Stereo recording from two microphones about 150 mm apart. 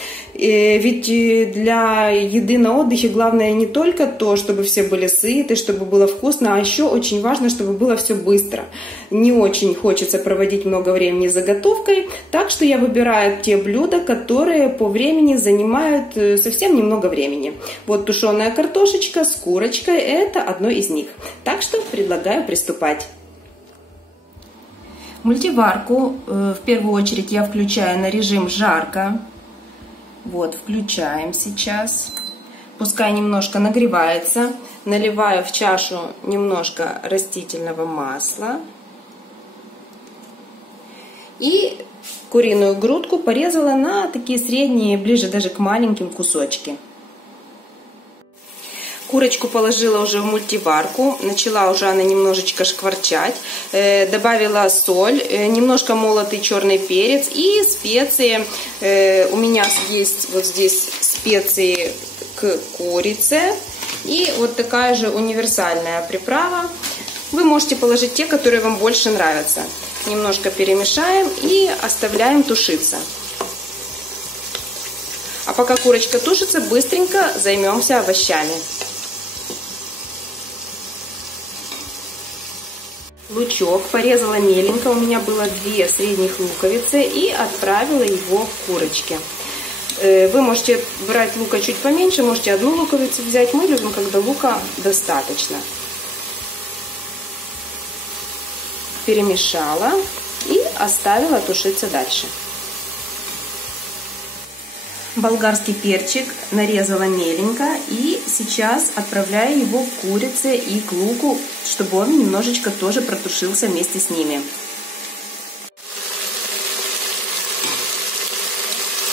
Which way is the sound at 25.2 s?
5° left (ahead or behind).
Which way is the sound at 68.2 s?
5° left (ahead or behind).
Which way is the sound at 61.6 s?
Centre (ahead or behind).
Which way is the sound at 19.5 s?
10° left (ahead or behind).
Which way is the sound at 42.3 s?
5° left (ahead or behind).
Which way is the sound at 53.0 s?
Centre (ahead or behind).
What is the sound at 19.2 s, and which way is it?
Speech, 5° right (ahead or behind).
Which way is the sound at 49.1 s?
10° left (ahead or behind).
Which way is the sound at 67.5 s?
15° left (ahead or behind).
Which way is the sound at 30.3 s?
10° left (ahead or behind).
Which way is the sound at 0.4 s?
10° left (ahead or behind).